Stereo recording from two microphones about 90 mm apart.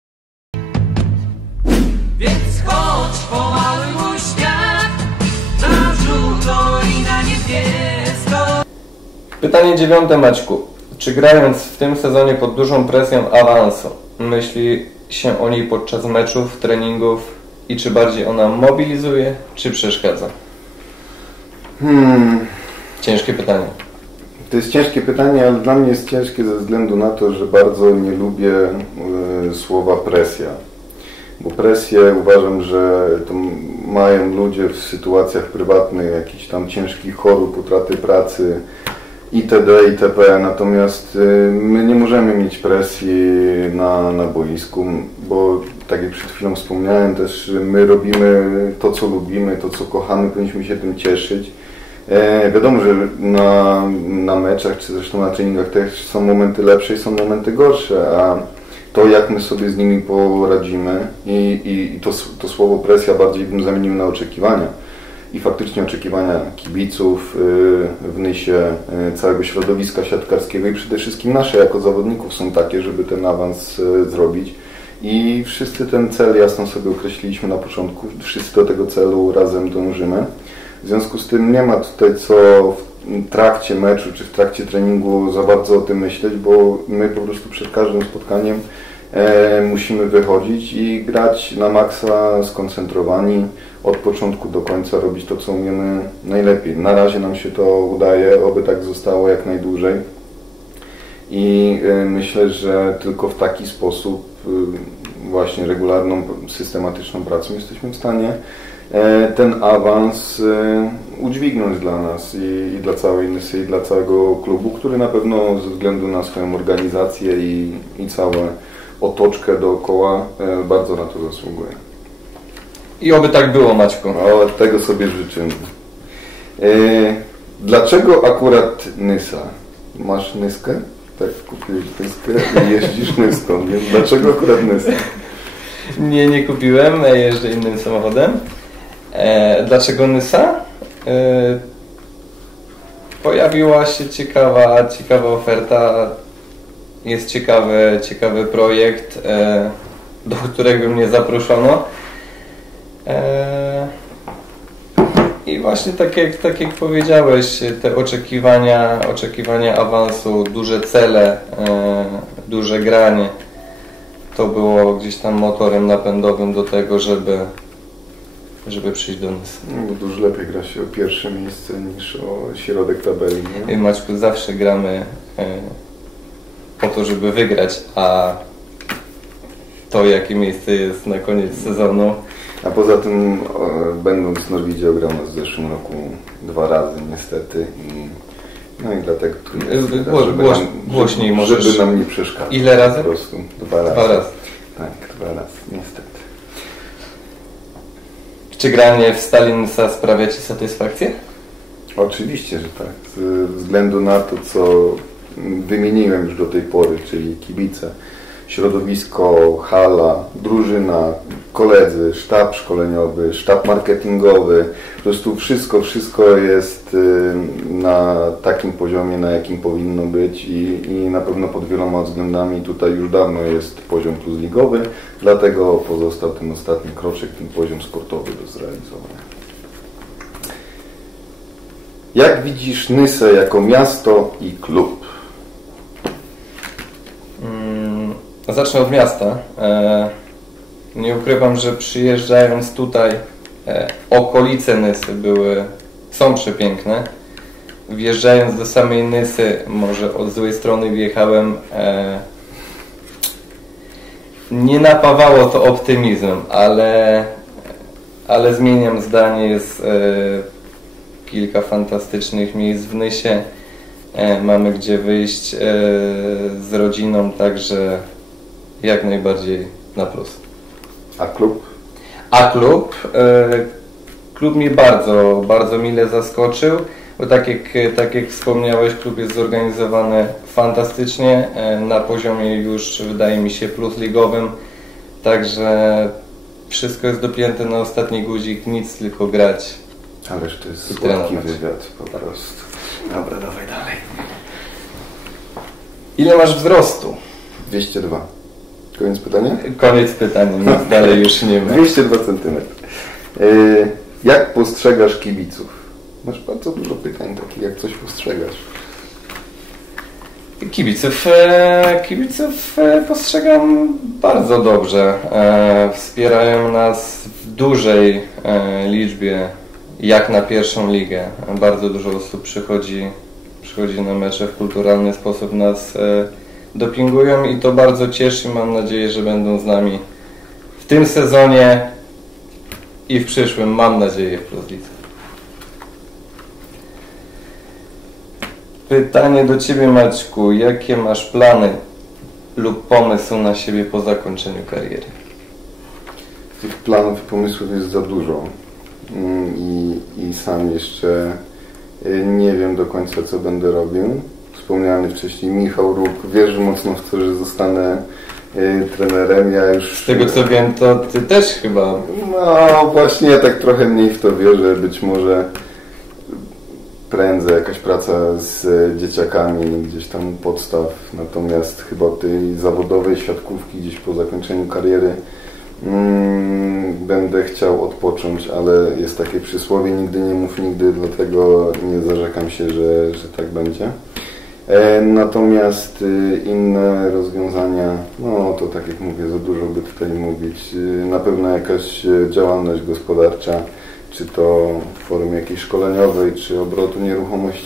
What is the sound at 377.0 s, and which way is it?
Speech, 15° right (ahead or behind).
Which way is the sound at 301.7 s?
15° right (ahead or behind).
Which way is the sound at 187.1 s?
20° right (ahead or behind).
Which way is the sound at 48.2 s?
5° right (ahead or behind).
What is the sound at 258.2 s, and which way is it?
Speech, 10° left (ahead or behind).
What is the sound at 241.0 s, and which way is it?
Speech, 10° left (ahead or behind).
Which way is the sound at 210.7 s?
10° right (ahead or behind).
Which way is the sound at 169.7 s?
10° right (ahead or behind).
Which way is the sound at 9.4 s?
10° left (ahead or behind).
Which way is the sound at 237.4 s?
5° left (ahead or behind).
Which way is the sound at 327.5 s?
10° left (ahead or behind).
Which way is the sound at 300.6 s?
20° right (ahead or behind).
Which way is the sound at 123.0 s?
5° left (ahead or behind).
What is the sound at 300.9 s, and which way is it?
Speech, centre (ahead or behind).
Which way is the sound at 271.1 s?
10° right (ahead or behind).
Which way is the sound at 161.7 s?
10° left (ahead or behind).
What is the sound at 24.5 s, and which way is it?
Speech, 15° right (ahead or behind).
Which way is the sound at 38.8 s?
15° right (ahead or behind).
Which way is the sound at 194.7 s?
15° right (ahead or behind).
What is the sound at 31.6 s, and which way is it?
Speech, 15° right (ahead or behind).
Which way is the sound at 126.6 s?
20° right (ahead or behind).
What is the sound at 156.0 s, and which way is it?
Speech, 10° left (ahead or behind).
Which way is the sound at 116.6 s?
20° right (ahead or behind).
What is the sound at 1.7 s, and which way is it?
Music, centre (ahead or behind).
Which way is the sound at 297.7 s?
15° right (ahead or behind).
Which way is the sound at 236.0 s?
15° right (ahead or behind).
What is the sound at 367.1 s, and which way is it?
Speech, 15° right (ahead or behind).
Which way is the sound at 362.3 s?
15° right (ahead or behind).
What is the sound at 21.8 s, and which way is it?
Speech, 15° right (ahead or behind).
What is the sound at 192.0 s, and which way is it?
Speech, 20° right (ahead or behind).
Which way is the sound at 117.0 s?
15° right (ahead or behind).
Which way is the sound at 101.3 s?
15° right (ahead or behind).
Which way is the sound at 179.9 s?
10° left (ahead or behind).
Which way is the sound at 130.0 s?
5° right (ahead or behind).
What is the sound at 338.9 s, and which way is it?
Speech, 10° left (ahead or behind).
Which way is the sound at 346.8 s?
15° right (ahead or behind).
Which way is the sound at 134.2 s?
15° right (ahead or behind).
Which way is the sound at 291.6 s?
10° right (ahead or behind).